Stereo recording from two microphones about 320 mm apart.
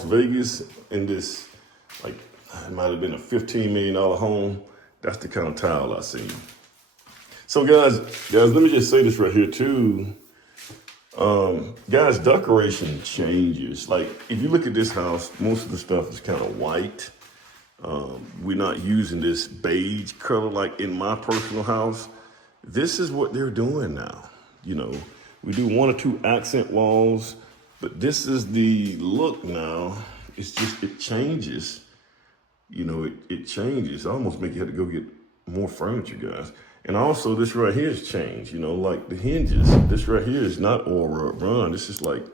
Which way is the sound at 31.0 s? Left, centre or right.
Centre.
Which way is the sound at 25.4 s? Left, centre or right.
Centre.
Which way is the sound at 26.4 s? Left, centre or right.
Right.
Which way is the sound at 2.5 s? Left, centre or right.
Centre.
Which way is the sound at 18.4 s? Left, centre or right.
Centre.